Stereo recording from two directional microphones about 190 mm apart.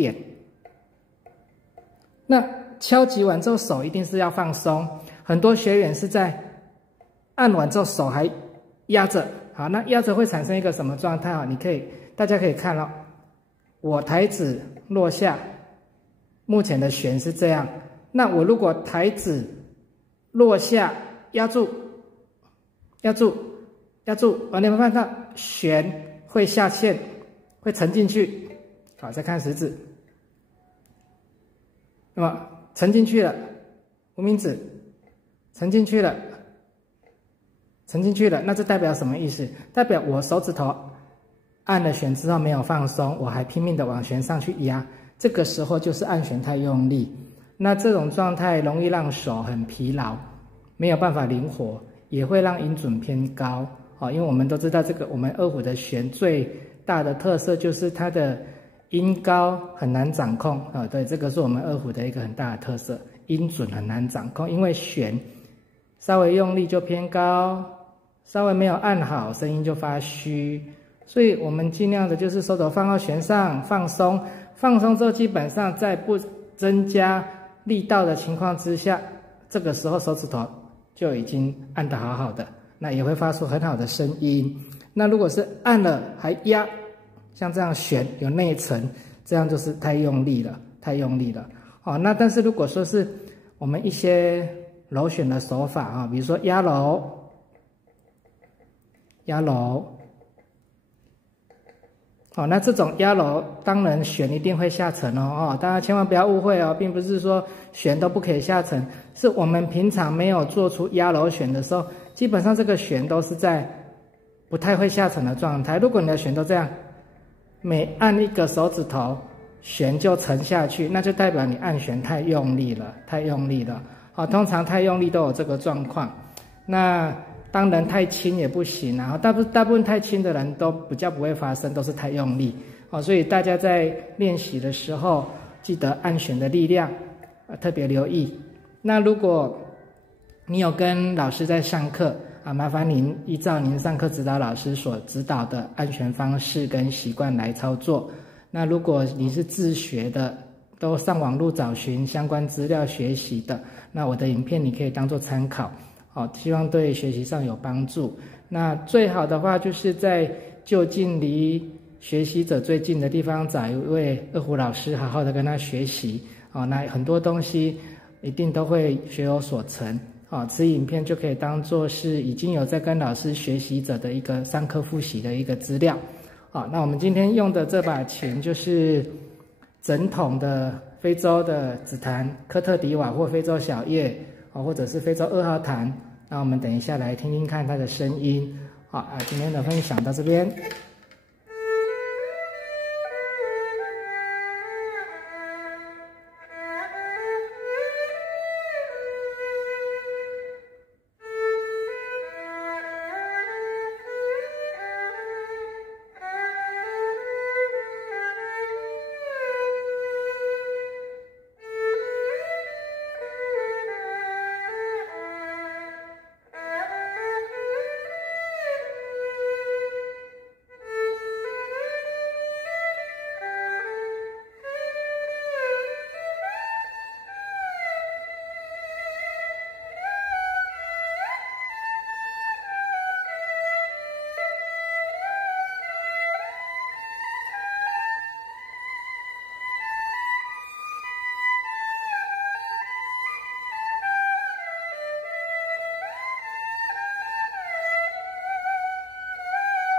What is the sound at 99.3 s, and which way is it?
Speech, 10° left (ahead or behind).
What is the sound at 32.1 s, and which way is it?
A man's voice, 10° left (ahead or behind).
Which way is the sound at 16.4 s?
15° left (ahead or behind).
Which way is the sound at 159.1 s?
10° left (ahead or behind).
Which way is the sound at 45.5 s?
15° left (ahead or behind).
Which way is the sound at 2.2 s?
25° left (ahead or behind).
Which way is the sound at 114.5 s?
10° left (ahead or behind).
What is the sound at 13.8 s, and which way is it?
A woman's voice, 15° left (ahead or behind).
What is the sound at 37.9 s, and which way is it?
A woman's voice, 15° left (ahead or behind).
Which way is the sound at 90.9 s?
10° left (ahead or behind).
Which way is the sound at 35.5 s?
15° left (ahead or behind).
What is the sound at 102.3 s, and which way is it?
Speech, 10° left (ahead or behind).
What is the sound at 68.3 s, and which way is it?
Speech, 10° left (ahead or behind).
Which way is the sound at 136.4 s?
10° left (ahead or behind).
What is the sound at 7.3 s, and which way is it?
A woman's voice, 15° left (ahead or behind).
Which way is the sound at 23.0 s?
10° left (ahead or behind).